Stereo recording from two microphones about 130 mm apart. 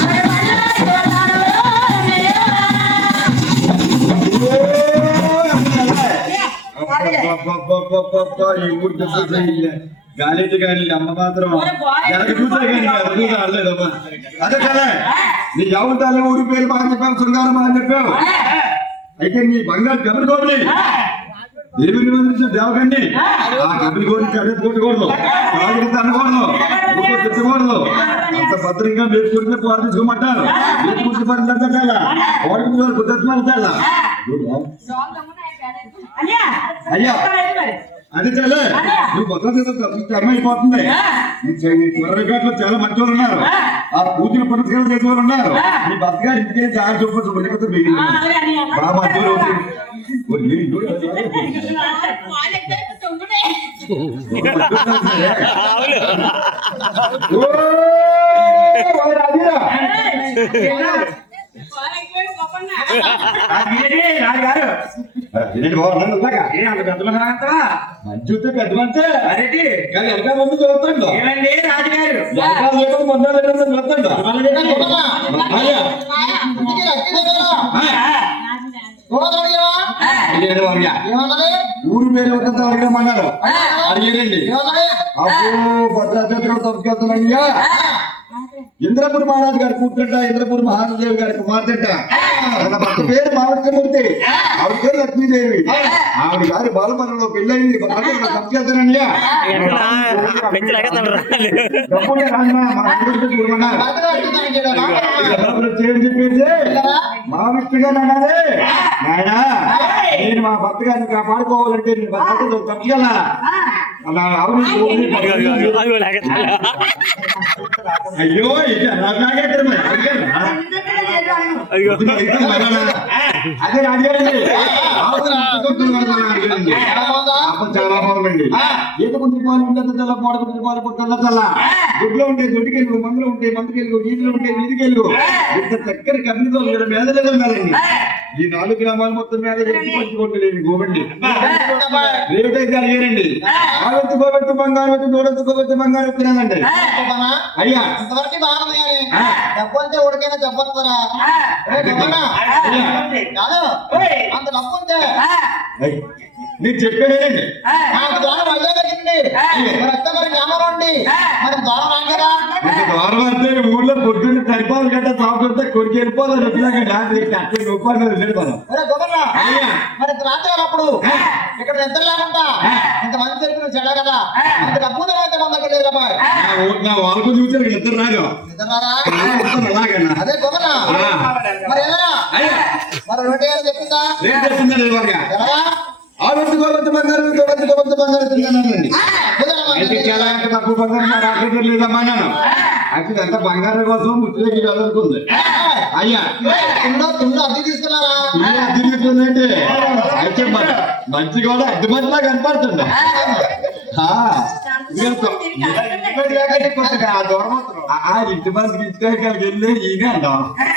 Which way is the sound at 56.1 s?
90° left.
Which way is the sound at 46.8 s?
45° left (ahead or behind).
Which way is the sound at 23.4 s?
45° left (ahead or behind).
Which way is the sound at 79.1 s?
50° left (ahead or behind).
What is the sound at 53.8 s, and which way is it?
A man's voice, 15° left (ahead or behind).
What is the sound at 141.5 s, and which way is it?
A man's voice, 65° left (ahead or behind).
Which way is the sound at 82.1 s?
45° left (ahead or behind).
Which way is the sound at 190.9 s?
55° left (ahead or behind).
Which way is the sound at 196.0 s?
60° left (ahead or behind).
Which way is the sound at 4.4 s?
55° left (ahead or behind).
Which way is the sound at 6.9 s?
50° left (ahead or behind).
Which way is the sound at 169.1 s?
55° left (ahead or behind).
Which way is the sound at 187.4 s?
50° left (ahead or behind).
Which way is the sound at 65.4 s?
50° left (ahead or behind).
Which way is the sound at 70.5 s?
50° left (ahead or behind).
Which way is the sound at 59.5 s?
45° left (ahead or behind).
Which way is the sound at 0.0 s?
50° left (ahead or behind).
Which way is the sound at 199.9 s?
65° left (ahead or behind).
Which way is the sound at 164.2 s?
60° left (ahead or behind).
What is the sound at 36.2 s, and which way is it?
A man's voice, 55° left (ahead or behind).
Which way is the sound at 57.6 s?
40° left (ahead or behind).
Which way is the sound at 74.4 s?
50° left (ahead or behind).